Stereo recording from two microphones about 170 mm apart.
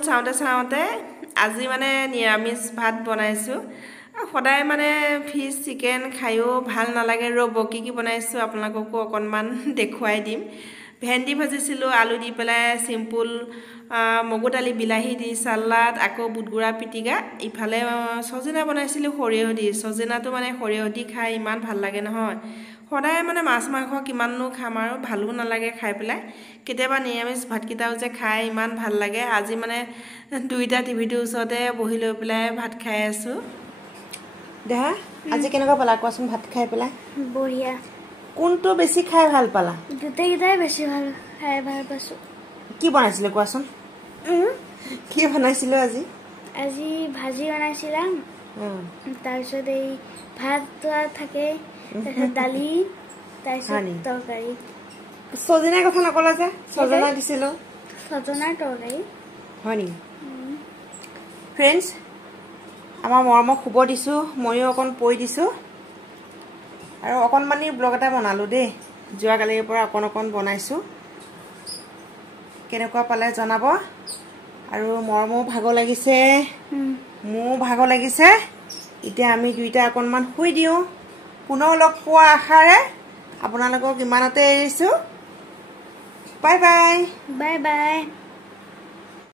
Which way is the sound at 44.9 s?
20° right (ahead or behind).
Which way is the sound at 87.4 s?
Centre (ahead or behind).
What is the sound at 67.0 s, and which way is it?
A woman's voice, 20° right (ahead or behind).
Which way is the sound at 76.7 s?
5° right (ahead or behind).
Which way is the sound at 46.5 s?
10° left (ahead or behind).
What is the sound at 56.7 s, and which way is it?
Child singing, 10° left (ahead or behind).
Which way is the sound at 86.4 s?
15° right (ahead or behind).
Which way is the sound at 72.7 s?
15° right (ahead or behind).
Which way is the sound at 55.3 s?
10° right (ahead or behind).